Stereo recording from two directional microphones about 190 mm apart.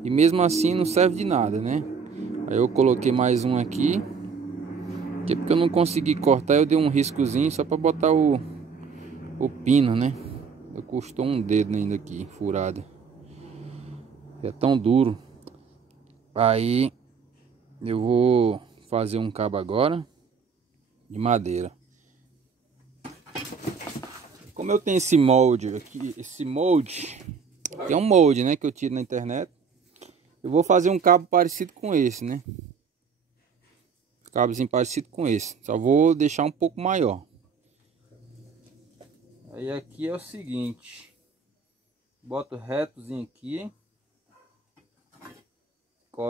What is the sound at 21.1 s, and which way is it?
A man's voice, 35° right (ahead or behind).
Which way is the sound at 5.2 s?
35° right (ahead or behind).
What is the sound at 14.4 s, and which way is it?
A man's voice, 30° right (ahead or behind).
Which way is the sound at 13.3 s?
35° right (ahead or behind).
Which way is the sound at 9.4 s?
35° right (ahead or behind).